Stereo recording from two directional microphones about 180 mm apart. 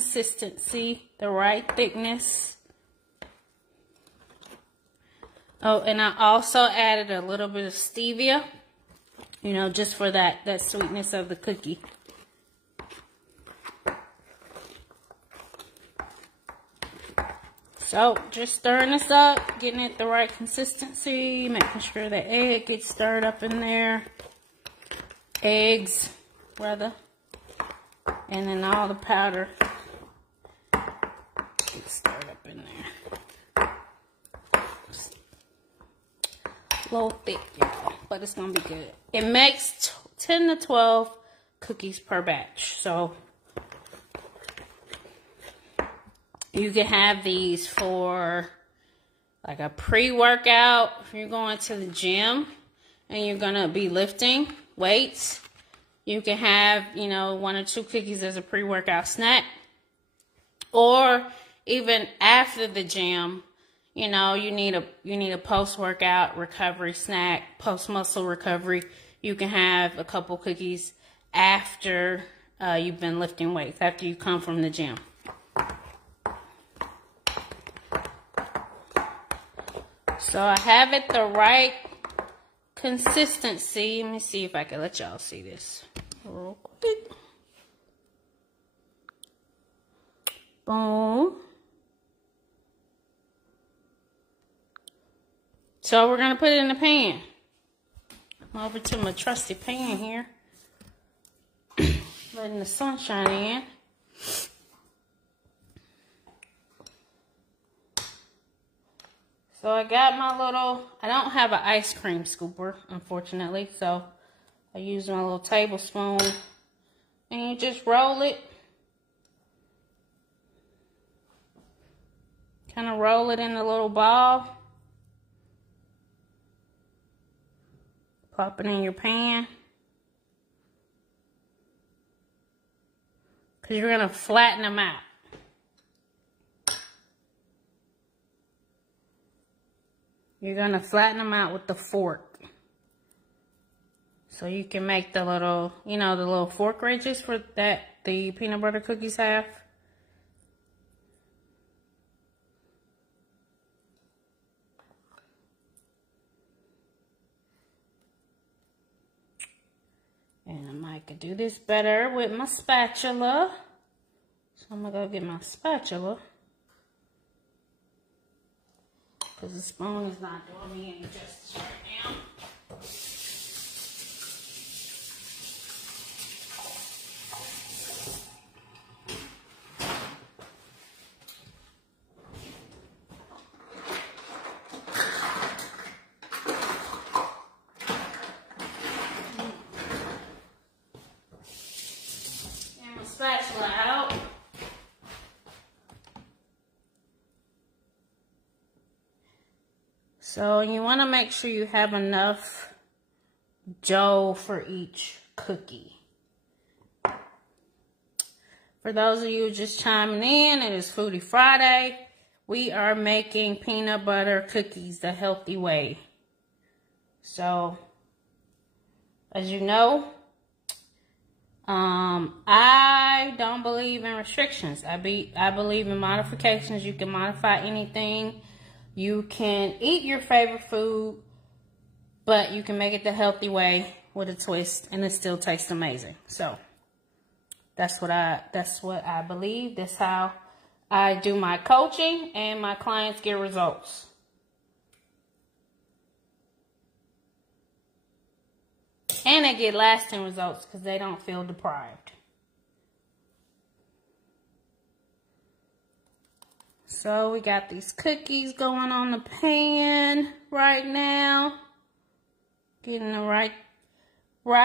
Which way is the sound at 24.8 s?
40° right (ahead or behind).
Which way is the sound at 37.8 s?
5° right (ahead or behind).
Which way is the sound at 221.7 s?
10° right (ahead or behind).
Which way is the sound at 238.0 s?
15° right (ahead or behind).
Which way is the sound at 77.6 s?
40° right (ahead or behind).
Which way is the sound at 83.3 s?
Centre (ahead or behind).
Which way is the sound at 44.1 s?
35° right (ahead or behind).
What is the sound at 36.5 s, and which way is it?
Cutlery, centre (ahead or behind).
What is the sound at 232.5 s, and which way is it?
Female singing, 10° right (ahead or behind).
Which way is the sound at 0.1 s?
10° right (ahead or behind).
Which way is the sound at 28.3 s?
15° right (ahead or behind).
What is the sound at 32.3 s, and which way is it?
Chopping, 15° right (ahead or behind).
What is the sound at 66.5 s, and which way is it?
Speech, 5° right (ahead or behind).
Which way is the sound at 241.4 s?
5° right (ahead or behind).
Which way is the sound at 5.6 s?
5° right (ahead or behind).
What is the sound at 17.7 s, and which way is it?
A woman's voice, 10° right (ahead or behind).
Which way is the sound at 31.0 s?
35° right (ahead or behind).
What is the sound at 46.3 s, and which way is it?
A woman's voice, 10° right (ahead or behind).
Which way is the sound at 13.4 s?
40° right (ahead or behind).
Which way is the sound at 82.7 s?
10° right (ahead or behind).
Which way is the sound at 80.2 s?
10° right (ahead or behind).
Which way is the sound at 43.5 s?
40° right (ahead or behind).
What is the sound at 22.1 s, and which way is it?
Speech, 10° right (ahead or behind).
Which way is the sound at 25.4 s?
10° right (ahead or behind).